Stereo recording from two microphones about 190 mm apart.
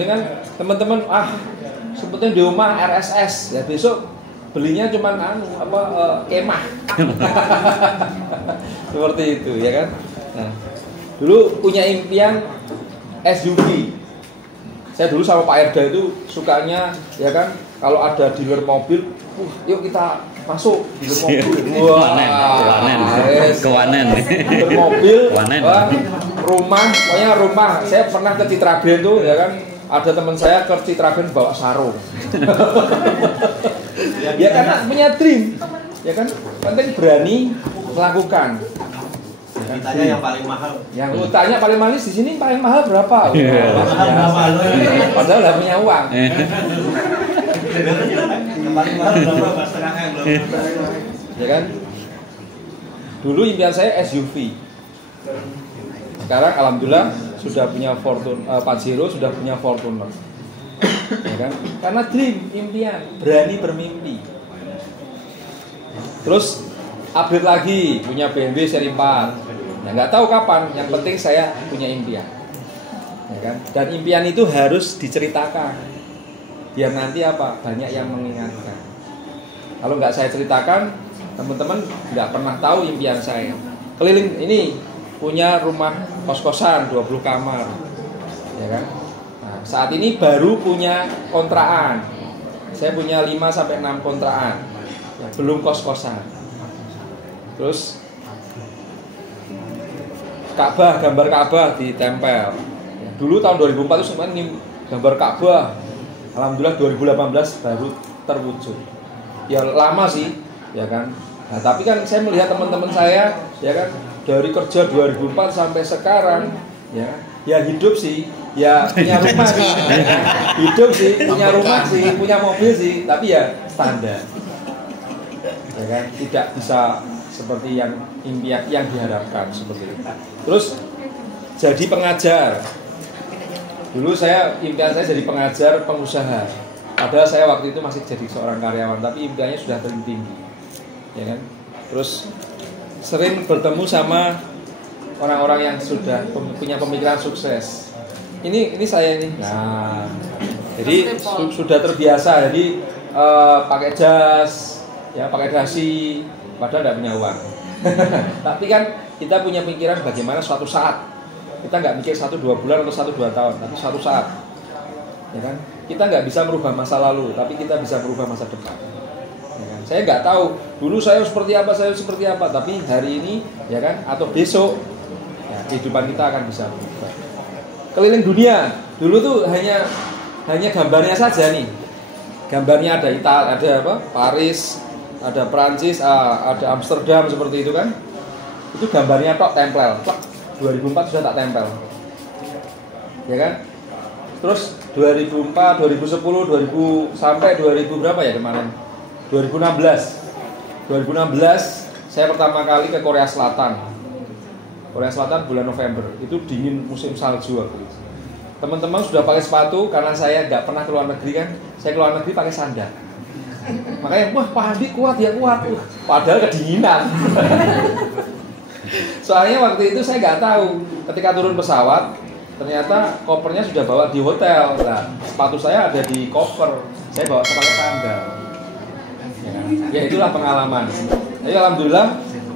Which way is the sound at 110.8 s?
30° right (ahead or behind).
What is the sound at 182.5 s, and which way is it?
A man's voice, 35° right (ahead or behind).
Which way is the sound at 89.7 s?
35° right (ahead or behind).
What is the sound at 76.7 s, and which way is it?
A man's voice, 35° right (ahead or behind).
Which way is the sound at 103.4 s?
35° right (ahead or behind).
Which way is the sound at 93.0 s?
40° right (ahead or behind).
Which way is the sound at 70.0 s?
40° right (ahead or behind).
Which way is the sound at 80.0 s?
35° right (ahead or behind).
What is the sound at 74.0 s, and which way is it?
A man's voice, 35° right (ahead or behind).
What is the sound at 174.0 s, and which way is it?
A man's voice, 35° right (ahead or behind).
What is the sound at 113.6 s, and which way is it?
Speech, 35° right (ahead or behind).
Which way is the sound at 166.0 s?
35° right (ahead or behind).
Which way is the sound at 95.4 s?
35° right (ahead or behind).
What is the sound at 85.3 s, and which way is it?
A man's voice, 35° right (ahead or behind).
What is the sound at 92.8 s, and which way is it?
A man's voice, 35° right (ahead or behind).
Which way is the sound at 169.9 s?
30° right (ahead or behind).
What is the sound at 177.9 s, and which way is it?
A man's voice, 35° right (ahead or behind).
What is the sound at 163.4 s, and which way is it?
A man's voice, 35° right (ahead or behind).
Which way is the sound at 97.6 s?
35° right (ahead or behind).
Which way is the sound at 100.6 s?
35° right (ahead or behind).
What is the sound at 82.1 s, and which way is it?
A man's voice, 35° right (ahead or behind).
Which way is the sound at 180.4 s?
40° right (ahead or behind).